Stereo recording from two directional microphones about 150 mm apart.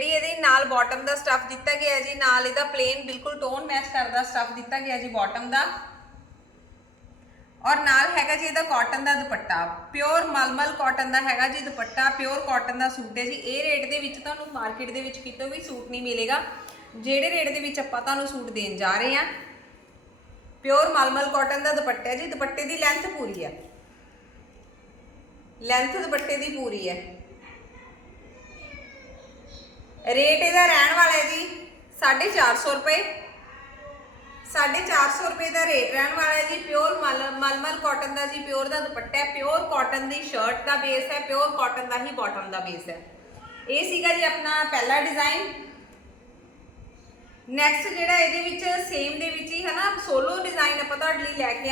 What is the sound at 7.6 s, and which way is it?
A woman's voice, centre (ahead or behind).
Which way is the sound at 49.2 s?
5° left (ahead or behind).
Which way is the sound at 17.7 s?
5° right (ahead or behind).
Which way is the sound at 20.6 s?
5° left (ahead or behind).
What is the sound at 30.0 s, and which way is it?
A woman's voice, 15° left (ahead or behind).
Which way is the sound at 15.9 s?
5° right (ahead or behind).